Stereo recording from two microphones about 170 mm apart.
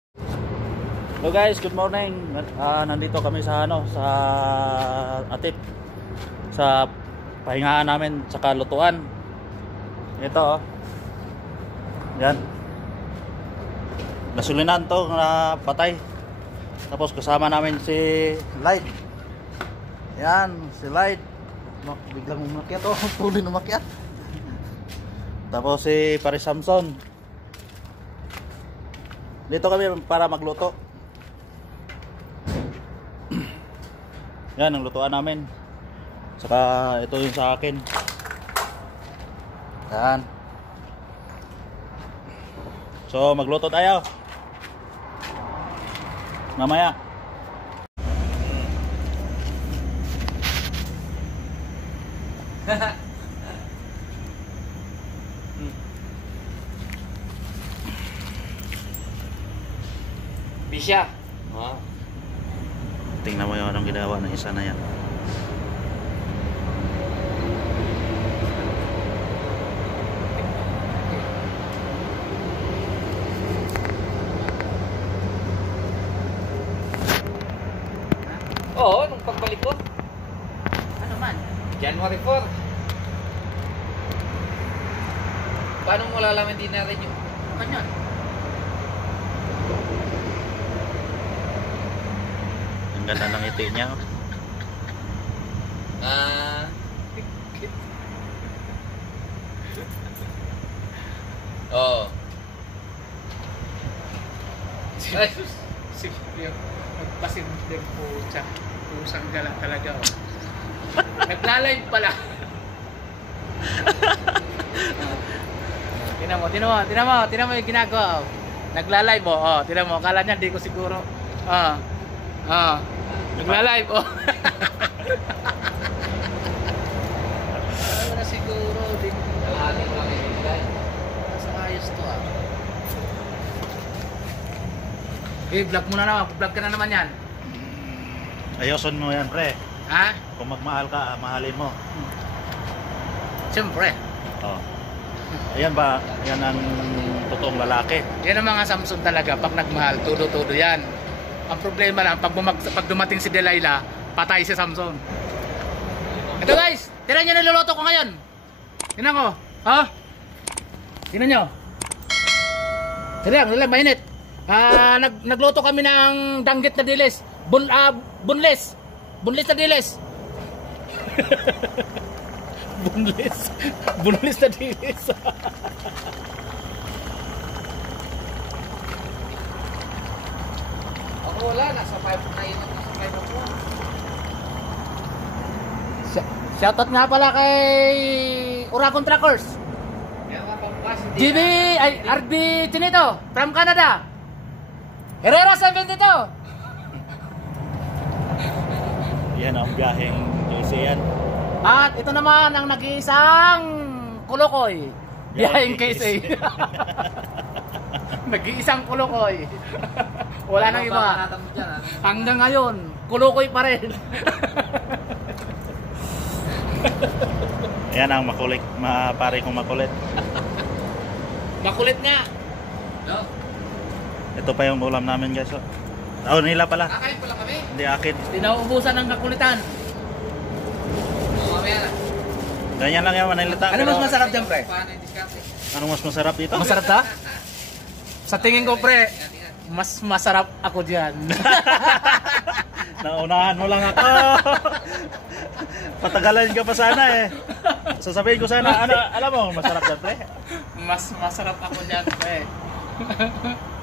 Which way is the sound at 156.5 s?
20° right (ahead or behind).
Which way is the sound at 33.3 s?
10° right (ahead or behind).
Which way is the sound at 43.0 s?
Centre (ahead or behind).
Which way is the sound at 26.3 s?
15° right (ahead or behind).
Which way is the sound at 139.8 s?
20° right (ahead or behind).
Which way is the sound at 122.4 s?
20° right (ahead or behind).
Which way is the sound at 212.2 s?
25° left (ahead or behind).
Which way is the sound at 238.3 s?
20° right (ahead or behind).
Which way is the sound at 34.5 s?
30° right (ahead or behind).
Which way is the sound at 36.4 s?
15° left (ahead or behind).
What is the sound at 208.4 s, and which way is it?
A woman's voice, 10° left (ahead or behind).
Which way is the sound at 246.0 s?
15° left (ahead or behind).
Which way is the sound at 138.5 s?
5° left (ahead or behind).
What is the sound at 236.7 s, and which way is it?
A woman's voice, 25° right (ahead or behind).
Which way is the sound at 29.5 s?
15° right (ahead or behind).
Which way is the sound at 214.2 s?
5° left (ahead or behind).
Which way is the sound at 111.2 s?
20° right (ahead or behind).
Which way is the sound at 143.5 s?
20° right (ahead or behind).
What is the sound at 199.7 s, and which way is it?
Vehicle, 35° right (ahead or behind).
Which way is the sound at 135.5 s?
20° right (ahead or behind).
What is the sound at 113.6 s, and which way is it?
Speech, centre (ahead or behind).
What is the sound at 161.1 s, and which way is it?
Speech, 75° left (ahead or behind).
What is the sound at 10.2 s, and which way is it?
Speech, 15° left (ahead or behind).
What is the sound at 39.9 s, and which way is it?
Speech, 20° left (ahead or behind).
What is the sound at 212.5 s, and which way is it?
A woman's voice, 5° left (ahead or behind).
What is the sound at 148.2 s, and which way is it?
Speech, 10° right (ahead or behind).